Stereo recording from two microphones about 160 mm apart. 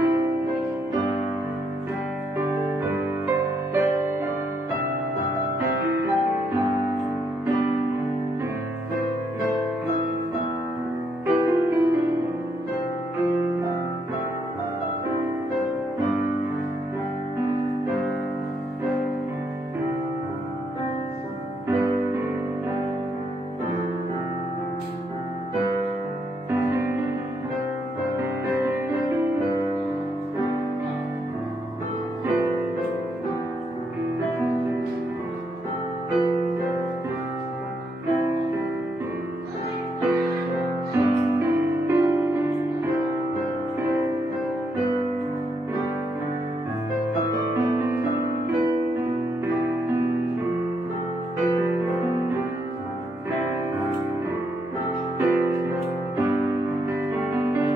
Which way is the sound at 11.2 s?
15° right (ahead or behind).